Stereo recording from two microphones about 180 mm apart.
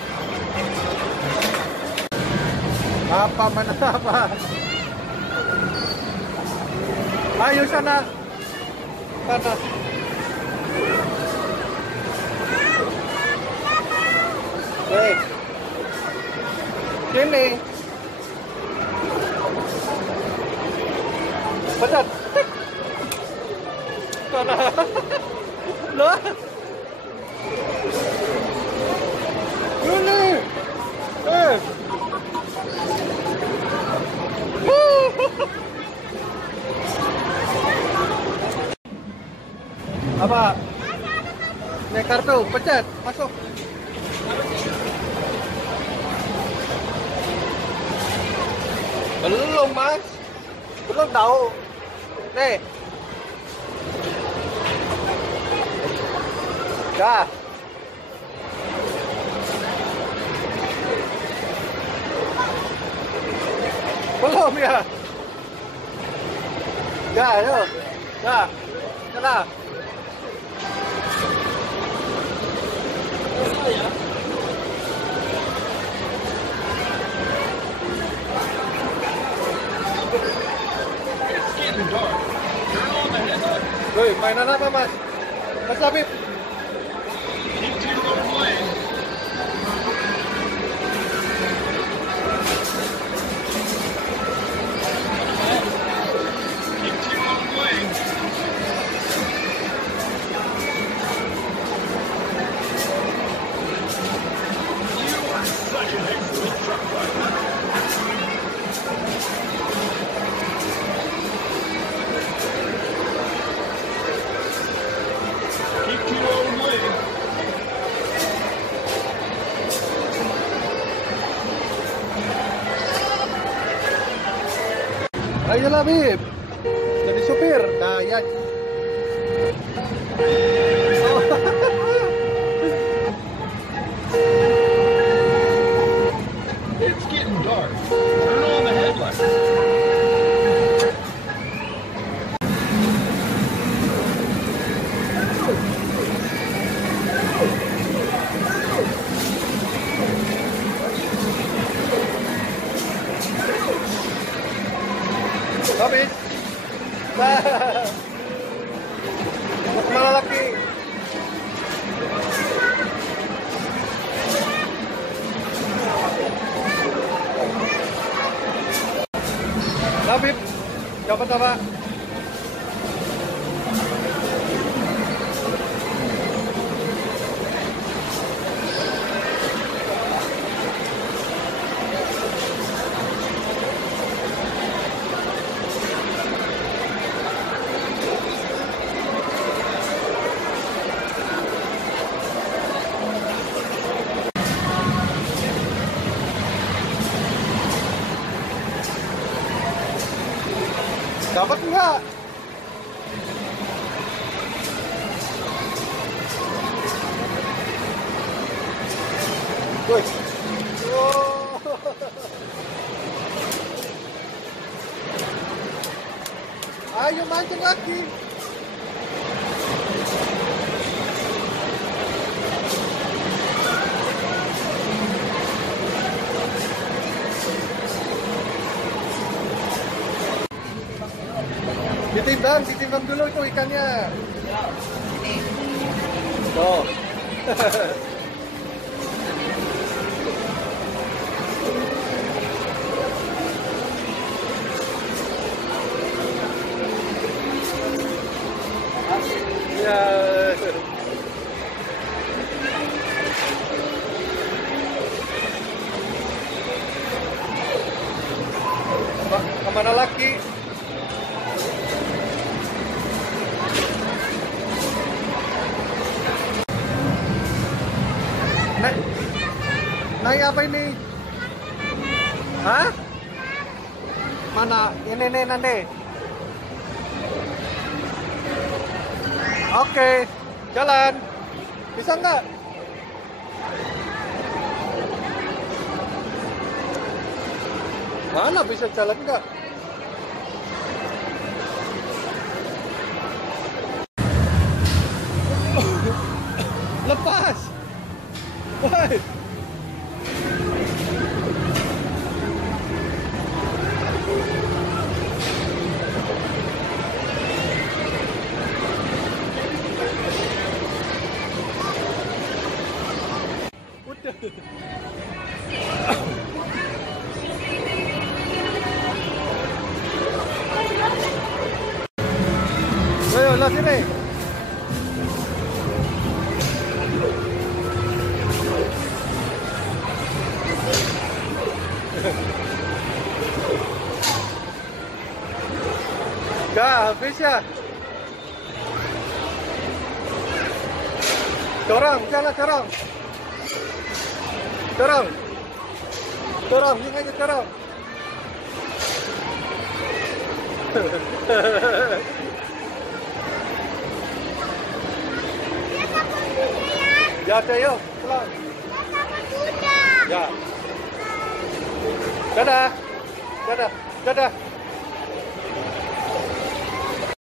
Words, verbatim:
Apa mana apa? Ayo sana. Sana. Hei. Sini. Pecat. Sana. Loh. Ini. Eh. Apa? Nih kartu, pencet, masuk. Belum mas, belum tahu. Nih, dah. Belum ya? Dah, yuk, dah, dah. Woi, mainan apa mas? Mas Habib? Ayolah Bib, jadi supir. Nah ya. Oh. It's getting dark. Turn on the headlights. Habis. Mau kemana lagi? Habib, dapat apa? Dapat enggak? Good. Oh. Ah, you mancing lucky. Ditimbang, ditimbang dulu itu ikannya. Tuh. Ya. Kemana lagi? Naik, naik apa ini? Hah? Mana? Ini nih nanti. Oke, jalan. Bisa nggak? Mana bisa jalan nggak? Lepas. Woi. Udah. Ayo, lah sini. Dah habis ya. Dorong, jangan dorong. Dorong. Dorong, ini aja dorong. Ya, ayo, pulang. Ya. Dadah. Dadah. Dadah.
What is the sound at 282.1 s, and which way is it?
Speech, 25° left (ahead or behind).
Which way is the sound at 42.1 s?
5° right (ahead or behind).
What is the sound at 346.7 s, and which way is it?
Speech, 25° left (ahead or behind).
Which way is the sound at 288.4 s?
25° left (ahead or behind).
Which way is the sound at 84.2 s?
10° left (ahead or behind).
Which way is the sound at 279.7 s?
10° left (ahead or behind).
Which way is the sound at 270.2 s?
20° left (ahead or behind).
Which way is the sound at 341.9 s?
15° left (ahead or behind).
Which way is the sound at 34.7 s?
Centre (ahead or behind).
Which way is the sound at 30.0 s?
20° right (ahead or behind).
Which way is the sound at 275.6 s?
10° left (ahead or behind).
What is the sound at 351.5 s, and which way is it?
Speech, 10° left (ahead or behind).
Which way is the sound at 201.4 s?
15° left (ahead or behind).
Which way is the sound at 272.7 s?
15° left (ahead or behind).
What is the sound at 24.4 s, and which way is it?
Speech, 10° right (ahead or behind).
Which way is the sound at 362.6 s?
10° left (ahead or behind).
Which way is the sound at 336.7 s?
15° left (ahead or behind).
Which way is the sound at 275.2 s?
15° left (ahead or behind).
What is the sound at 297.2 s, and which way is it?
Music, 40° left (ahead or behind).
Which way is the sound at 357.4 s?
10° left (ahead or behind).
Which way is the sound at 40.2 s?
10° right (ahead or behind).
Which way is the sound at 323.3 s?
20° left (ahead or behind).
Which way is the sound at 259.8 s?
10° left (ahead or behind).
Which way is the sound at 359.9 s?
5° right (ahead or behind).